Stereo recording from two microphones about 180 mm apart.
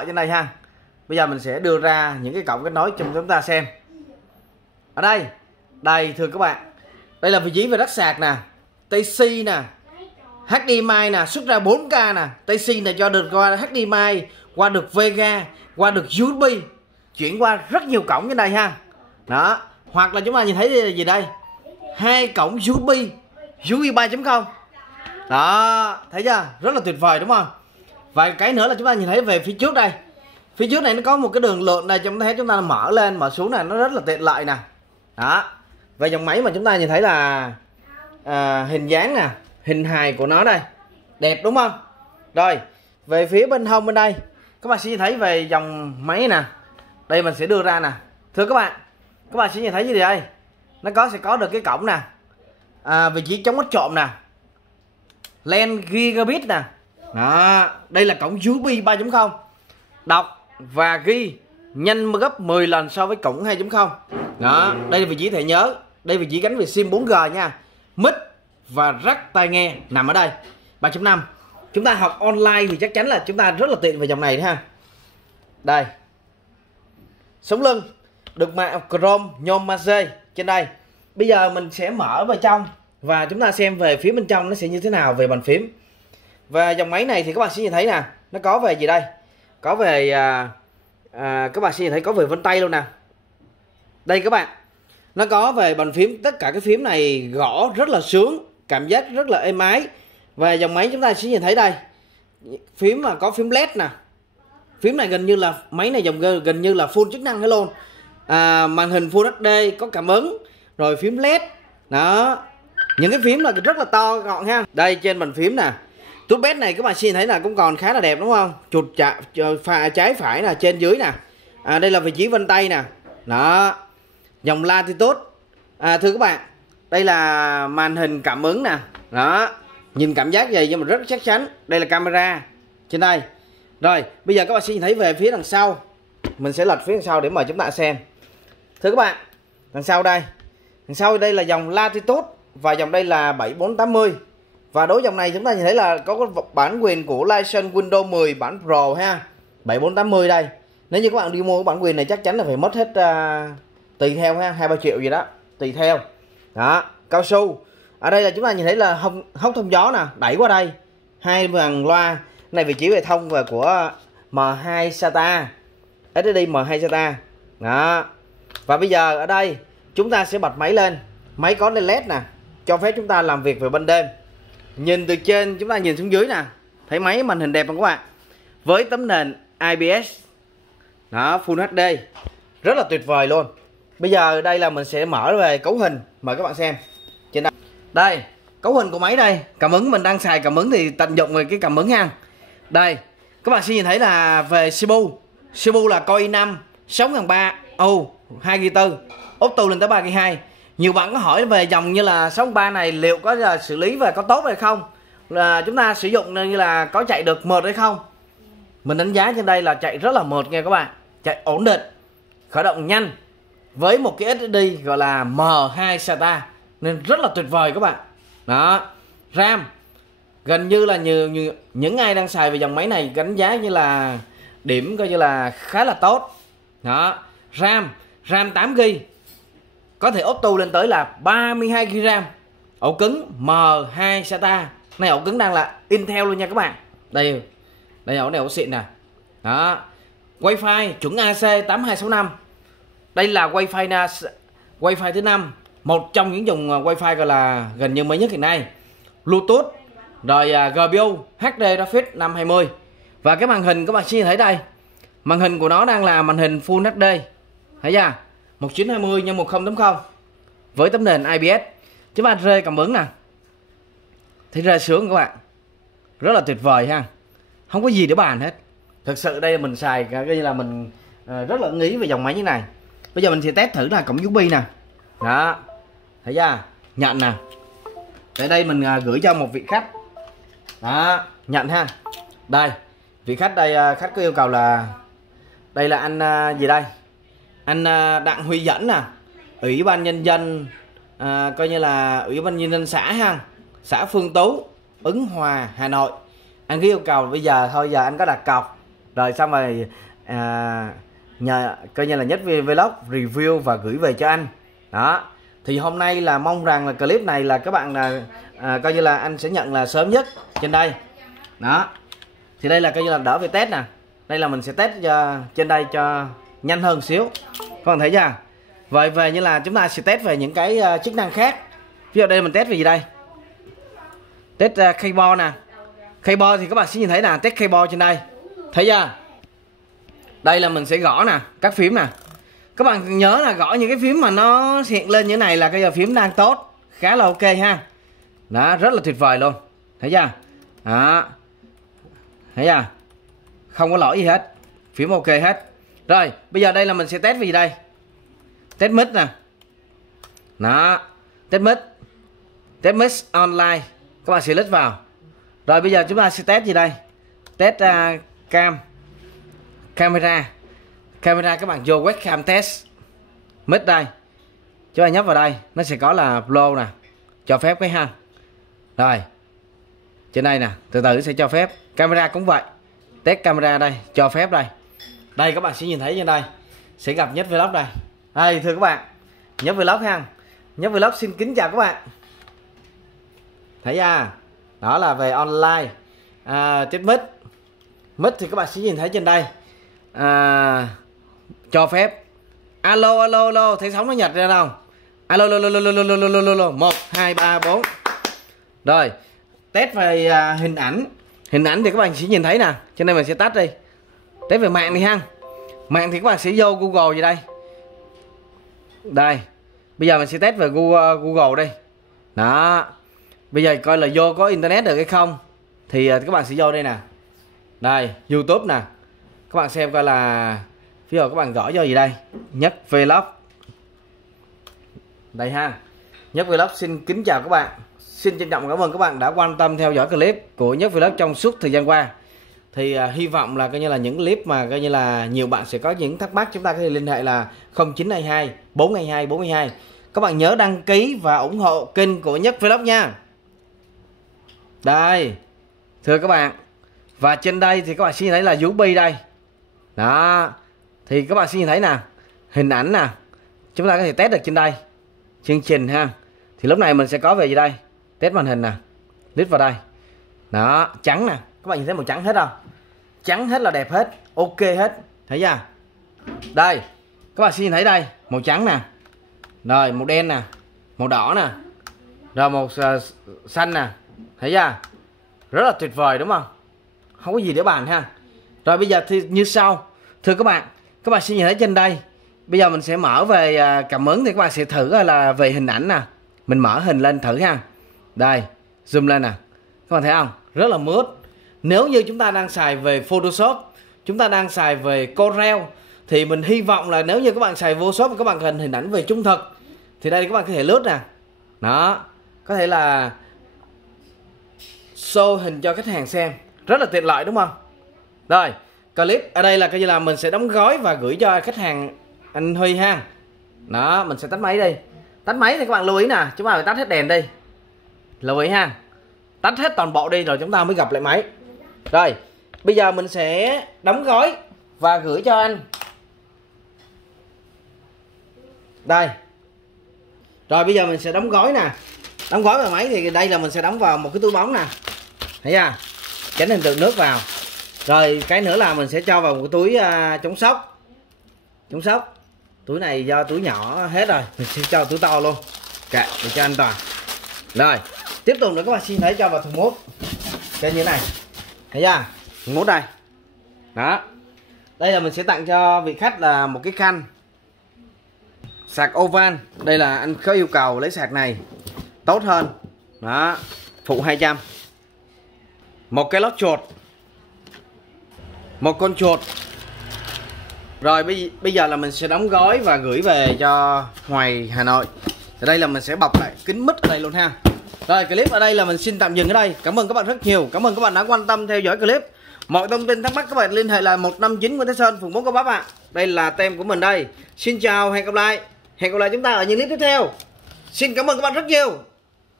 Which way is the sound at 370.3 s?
50° right (ahead or behind).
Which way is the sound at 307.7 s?
Centre (ahead or behind).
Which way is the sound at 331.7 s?
55° right (ahead or behind).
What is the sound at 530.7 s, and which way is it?
Speech, 50° right (ahead or behind).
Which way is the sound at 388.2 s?
20° right (ahead or behind).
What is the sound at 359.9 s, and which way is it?
Speech, 60° right (ahead or behind).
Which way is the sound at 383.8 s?
35° right (ahead or behind).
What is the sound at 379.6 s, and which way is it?
Speech, 10° right (ahead or behind).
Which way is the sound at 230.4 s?
15° right (ahead or behind).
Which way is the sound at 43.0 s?
15° right (ahead or behind).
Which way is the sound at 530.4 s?
30° right (ahead or behind).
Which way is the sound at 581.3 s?
5° right (ahead or behind).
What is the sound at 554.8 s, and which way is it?
Speech, 35° right (ahead or behind).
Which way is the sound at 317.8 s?
50° right (ahead or behind).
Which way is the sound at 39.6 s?
55° right (ahead or behind).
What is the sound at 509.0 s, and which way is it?
A woman's voice, 35° right (ahead or behind).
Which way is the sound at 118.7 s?
35° right (ahead or behind).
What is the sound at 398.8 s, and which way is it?
A man's voice, 55° right (ahead or behind).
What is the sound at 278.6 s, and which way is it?
Speech, 50° right (ahead or behind).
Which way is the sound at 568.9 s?
35° right (ahead or behind).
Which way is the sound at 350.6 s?
55° right (ahead or behind).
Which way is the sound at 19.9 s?
30° right (ahead or behind).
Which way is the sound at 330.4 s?
25° right (ahead or behind).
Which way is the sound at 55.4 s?
20° right (ahead or behind).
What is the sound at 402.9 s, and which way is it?
A man's voice, 60° right (ahead or behind).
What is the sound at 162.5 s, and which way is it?
Speech, centre (ahead or behind).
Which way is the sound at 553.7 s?
5° right (ahead or behind).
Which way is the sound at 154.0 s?
25° right (ahead or behind).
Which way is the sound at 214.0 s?
30° right (ahead or behind).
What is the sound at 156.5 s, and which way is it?
Speech, 15° right (ahead or behind).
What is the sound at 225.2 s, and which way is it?
Speech, 5° right (ahead or behind).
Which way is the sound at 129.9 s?
25° right (ahead or behind).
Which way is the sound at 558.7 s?
15° right (ahead or behind).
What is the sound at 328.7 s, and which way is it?
Speech, 35° right (ahead or behind).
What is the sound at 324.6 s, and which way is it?
Speech, 50° right (ahead or behind).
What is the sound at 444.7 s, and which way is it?
A man's voice, 40° right (ahead or behind).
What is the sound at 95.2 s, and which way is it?
A woman's voice, 30° right (ahead or behind).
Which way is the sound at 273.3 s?
45° left (ahead or behind).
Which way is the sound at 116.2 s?
40° right (ahead or behind).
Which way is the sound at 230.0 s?
35° right (ahead or behind).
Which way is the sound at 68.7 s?
30° right (ahead or behind).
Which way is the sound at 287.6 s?
35° right (ahead or behind).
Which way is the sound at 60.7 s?
5° right (ahead or behind).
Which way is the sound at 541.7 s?
55° right (ahead or behind).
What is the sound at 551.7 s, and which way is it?
Speech, 25° right (ahead or behind).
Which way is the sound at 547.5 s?
60° right (ahead or behind).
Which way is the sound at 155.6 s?
20° left (ahead or behind).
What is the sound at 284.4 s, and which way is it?
Speech, 20° right (ahead or behind).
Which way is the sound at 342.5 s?
45° right (ahead or behind).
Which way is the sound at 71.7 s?
45° right (ahead or behind).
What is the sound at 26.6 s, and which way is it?
Speech, 35° right (ahead or behind).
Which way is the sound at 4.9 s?
15° right (ahead or behind).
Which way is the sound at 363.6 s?
55° right (ahead or behind).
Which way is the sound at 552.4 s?
15° right (ahead or behind).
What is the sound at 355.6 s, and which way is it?
Speech, 60° right (ahead or behind).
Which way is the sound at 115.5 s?
25° right (ahead or behind).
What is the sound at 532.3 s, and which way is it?
Speech, 40° right (ahead or behind).